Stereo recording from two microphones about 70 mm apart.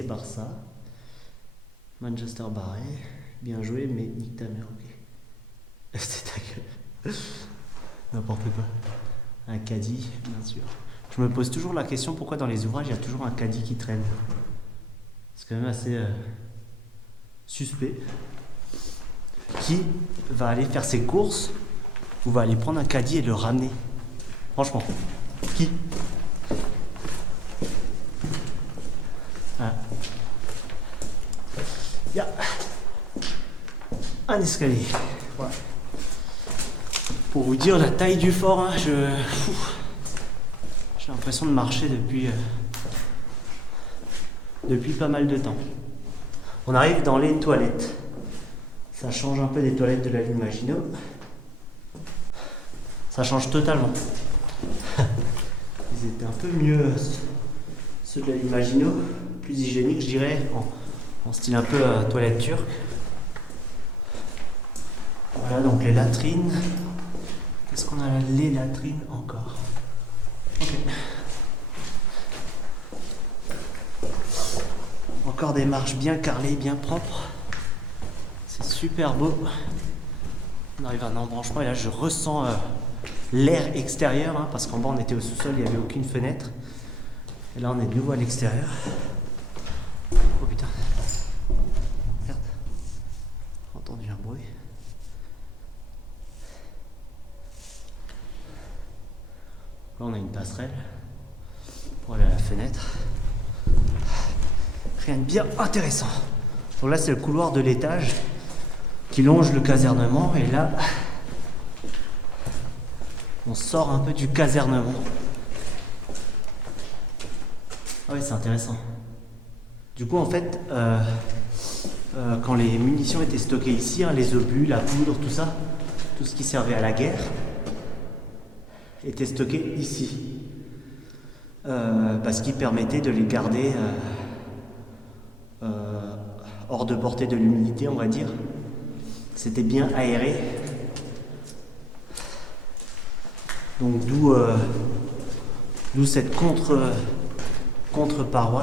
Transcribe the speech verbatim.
Barça, Manchester barré, bien joué, mais nique ta mère, ok. C'était ta gueule. N'importe quoi. Un caddie, bien sûr. Je me pose toujours la question pourquoi dans les ouvrages il y a toujours un caddie qui traîne. C'est quand même assez euh, suspect. Qui va aller faire ses courses ou va aller prendre un caddie et le ramener? Franchement, qui? Ah. Il y a un escalier. Voilà. Pour vous dire la taille du fort, hein, je... j'ai l'impression de marcher depuis, euh... depuis pas mal de temps. On arrive dans les toilettes. Ça change un peu des toilettes de la ligne Maginot. Ça change totalement. Ils étaient un peu mieux, ceux de la ligne Maginot, plus hygiéniques, je dirais, en, en style un peu euh, toilette turque. Voilà donc les latrines. Qu'est-ce qu'on a là? Les latrines encore. Ok. Encore des marches bien carrelées, bien propres. C'est super beau. On arrive à un embranchement et là je ressens euh, l'air extérieur, hein, parce qu'en bas on était au sous-sol, il n'y avait aucune fenêtre. Et là on est de nouveau à l'extérieur. Oh putain. Merde. J'ai entendu un bruit. Là on a une passerelle pour aller à la fenêtre. Rien de bien intéressant. Donc là c'est le couloir de l'étage qui longe le casernement et là on sort un peu du casernement. Ah ouais, c'est intéressant. Du coup en fait euh, euh, quand les munitions étaient stockées ici, hein, les obus, la poudre, tout ça, tout ce qui servait à la guerre était stocké ici euh, parce qu'il permettait de les garder euh, euh, hors de portée de l'humidité, on va dire. C'était bien aéré. Donc d'où euh, d'où cette contre, contre paroi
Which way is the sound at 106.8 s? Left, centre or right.
Centre.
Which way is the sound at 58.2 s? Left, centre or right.
Centre.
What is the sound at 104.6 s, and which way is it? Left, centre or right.
A man's voice, centre.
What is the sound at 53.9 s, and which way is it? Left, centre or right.
A man's voice, centre.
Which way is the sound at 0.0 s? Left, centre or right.
Centre.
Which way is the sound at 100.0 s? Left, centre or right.
Centre.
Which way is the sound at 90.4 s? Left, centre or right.
Centre.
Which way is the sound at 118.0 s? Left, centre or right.
Centre.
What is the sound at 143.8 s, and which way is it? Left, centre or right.
A man's voice, centre.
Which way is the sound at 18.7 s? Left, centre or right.
Centre.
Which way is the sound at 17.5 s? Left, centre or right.
Centre.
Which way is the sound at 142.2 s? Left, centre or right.
Centre.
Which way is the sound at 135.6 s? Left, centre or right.
Centre.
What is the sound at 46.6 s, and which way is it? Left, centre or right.
A man's voice, centre.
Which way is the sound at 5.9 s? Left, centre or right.
Centre.